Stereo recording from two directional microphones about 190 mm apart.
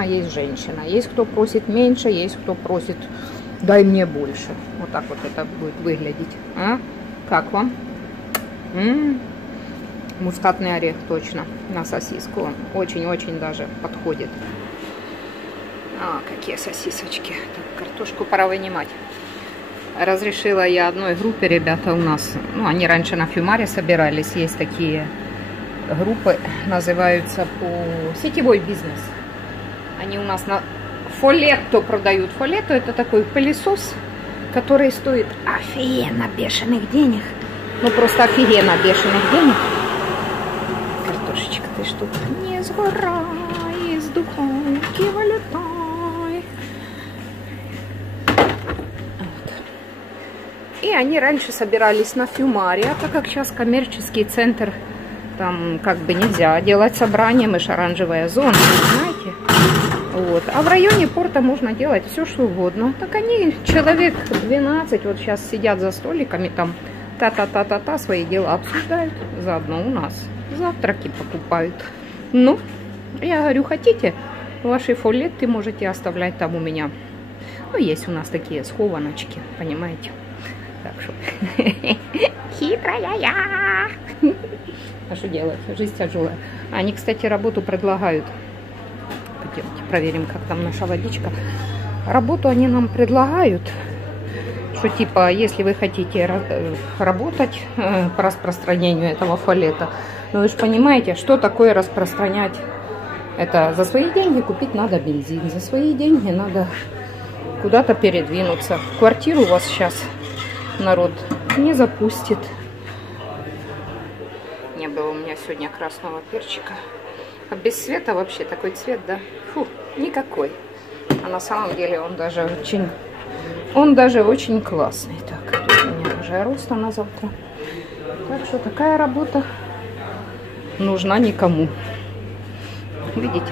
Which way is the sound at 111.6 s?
10° left (ahead or behind).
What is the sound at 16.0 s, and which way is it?
Speech, centre (ahead or behind).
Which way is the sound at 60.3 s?
10° right (ahead or behind).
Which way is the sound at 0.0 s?
20° left (ahead or behind).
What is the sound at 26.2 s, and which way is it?
Speech, centre (ahead or behind).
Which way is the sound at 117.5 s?
Centre (ahead or behind).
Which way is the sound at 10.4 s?
15° left (ahead or behind).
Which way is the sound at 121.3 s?
Centre (ahead or behind).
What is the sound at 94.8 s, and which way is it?
A woman's voice, 5° right (ahead or behind).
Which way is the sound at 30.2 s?
5° right (ahead or behind).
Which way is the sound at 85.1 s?
25° right (ahead or behind).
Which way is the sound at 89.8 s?
5° right (ahead or behind).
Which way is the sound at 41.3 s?
5° right (ahead or behind).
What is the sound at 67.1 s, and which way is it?
A woman's voice, 10° right (ahead or behind).